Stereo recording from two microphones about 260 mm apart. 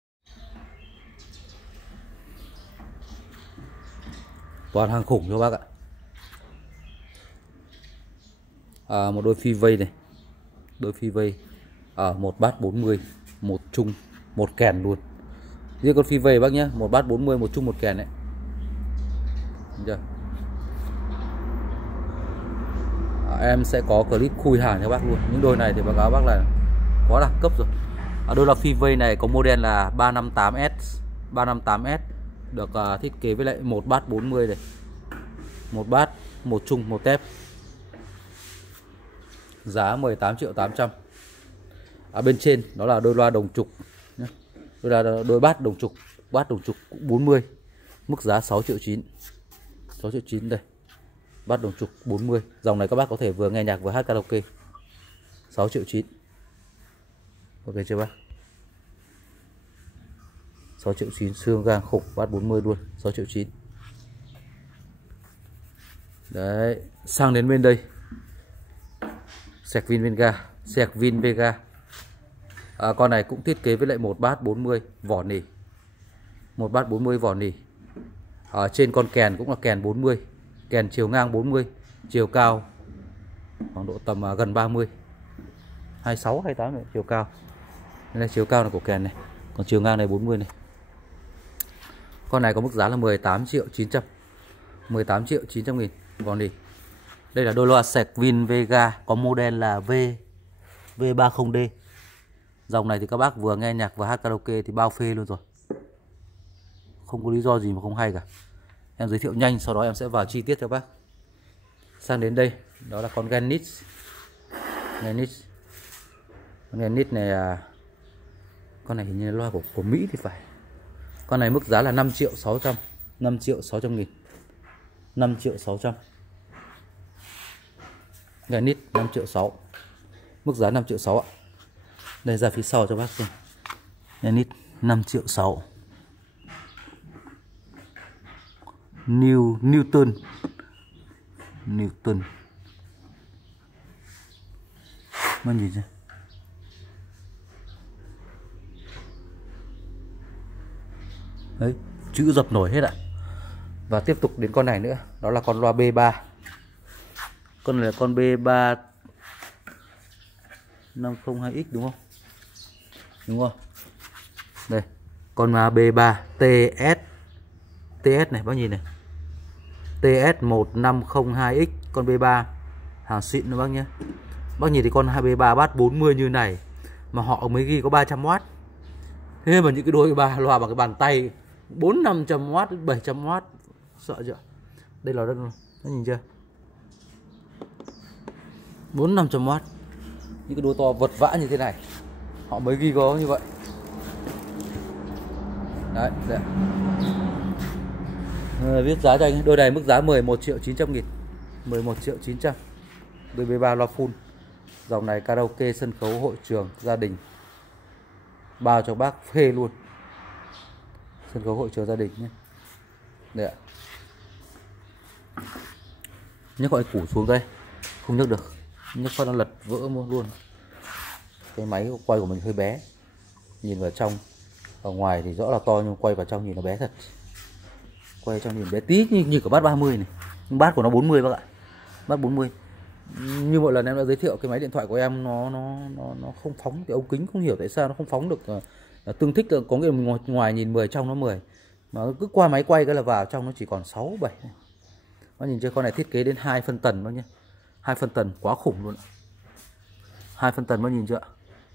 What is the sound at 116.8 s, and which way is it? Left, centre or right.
A man's voice, centre.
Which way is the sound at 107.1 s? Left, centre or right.
Centre.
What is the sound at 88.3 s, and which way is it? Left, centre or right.
A man's voice, centre.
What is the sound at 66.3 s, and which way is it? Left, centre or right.
Speech, centre.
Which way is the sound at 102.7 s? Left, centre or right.
Centre.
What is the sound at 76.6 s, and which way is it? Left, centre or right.
A man's voice, centre.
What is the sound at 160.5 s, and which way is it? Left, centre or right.
Speech, centre.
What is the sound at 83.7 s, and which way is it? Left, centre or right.
A man's voice, centre.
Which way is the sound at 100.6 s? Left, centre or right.
Centre.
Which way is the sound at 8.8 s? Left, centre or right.
Centre.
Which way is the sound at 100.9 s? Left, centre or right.
Right.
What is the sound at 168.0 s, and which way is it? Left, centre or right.
Speech, centre.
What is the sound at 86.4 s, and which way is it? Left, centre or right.
Speech, centre.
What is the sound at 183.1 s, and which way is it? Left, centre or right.
Speech, centre.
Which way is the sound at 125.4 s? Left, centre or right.
Right.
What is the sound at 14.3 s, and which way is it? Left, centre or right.
Speech, right.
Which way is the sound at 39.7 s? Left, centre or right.
Right.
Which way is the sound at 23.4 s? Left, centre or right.
Centre.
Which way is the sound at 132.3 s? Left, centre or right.
Right.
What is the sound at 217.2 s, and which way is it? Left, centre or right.
Speech, centre.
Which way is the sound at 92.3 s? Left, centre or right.
Centre.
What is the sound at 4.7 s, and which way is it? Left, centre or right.
Speech, centre.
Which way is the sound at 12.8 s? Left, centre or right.
Centre.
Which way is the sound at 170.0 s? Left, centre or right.
Centre.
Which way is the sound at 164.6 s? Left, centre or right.
Centre.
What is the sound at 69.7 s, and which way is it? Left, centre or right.
Speech, centre.